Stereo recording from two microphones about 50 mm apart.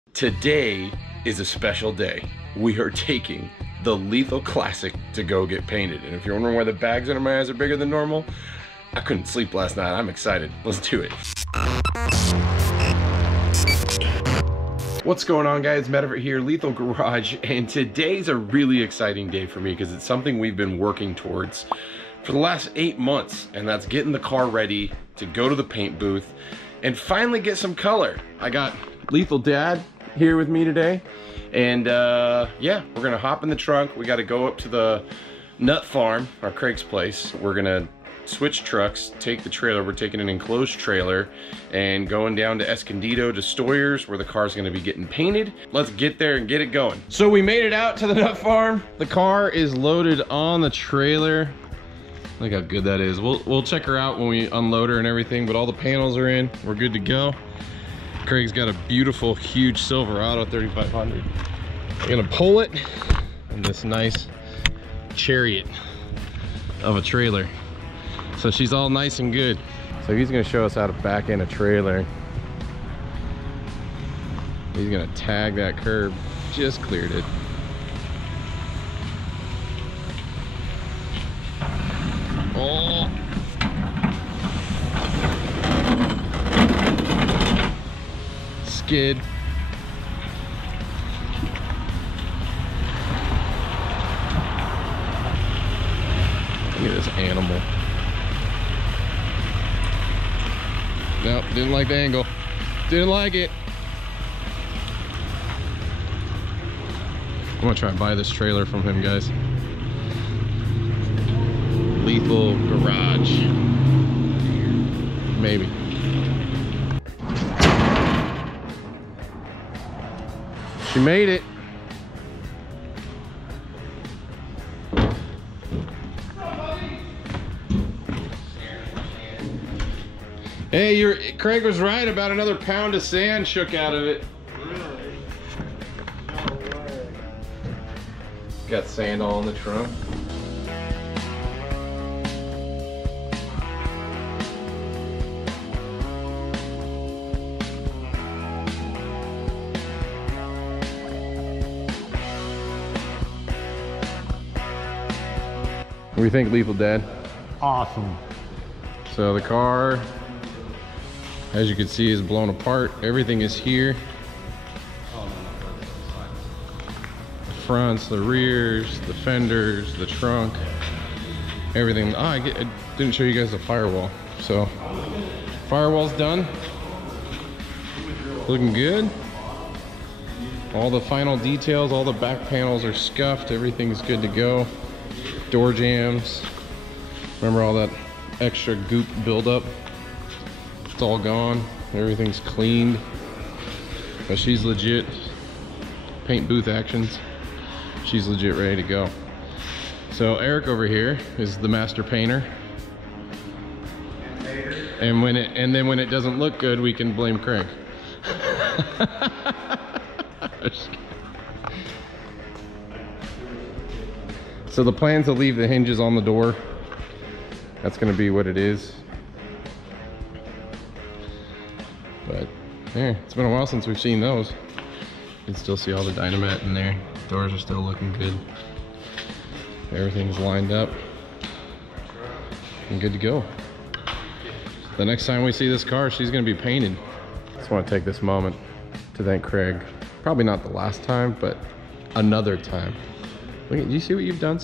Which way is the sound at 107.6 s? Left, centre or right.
Right.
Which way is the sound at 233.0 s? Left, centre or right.
Right.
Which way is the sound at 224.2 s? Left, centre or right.
Right.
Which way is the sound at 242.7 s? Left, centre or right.
Centre.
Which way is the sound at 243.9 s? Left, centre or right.
Right.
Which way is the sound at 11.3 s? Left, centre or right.
Centre.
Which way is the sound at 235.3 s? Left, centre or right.
Right.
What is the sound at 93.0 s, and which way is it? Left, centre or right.
Music, right.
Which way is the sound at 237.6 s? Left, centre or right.
Centre.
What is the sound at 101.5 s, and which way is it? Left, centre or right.
Speech, right.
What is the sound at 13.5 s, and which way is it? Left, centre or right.
Speech, centre.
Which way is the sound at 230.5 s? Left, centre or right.
Right.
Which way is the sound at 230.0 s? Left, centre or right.
Right.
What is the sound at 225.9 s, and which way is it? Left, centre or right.
Speech, right.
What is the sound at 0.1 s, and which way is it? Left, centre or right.
Speech, right.